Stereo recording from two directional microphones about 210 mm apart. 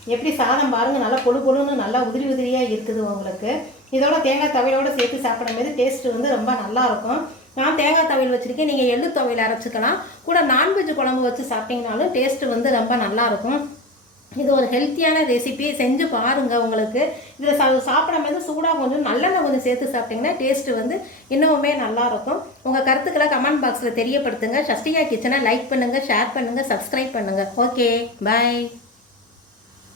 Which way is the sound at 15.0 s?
40° left (ahead or behind).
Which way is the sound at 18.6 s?
35° left (ahead or behind).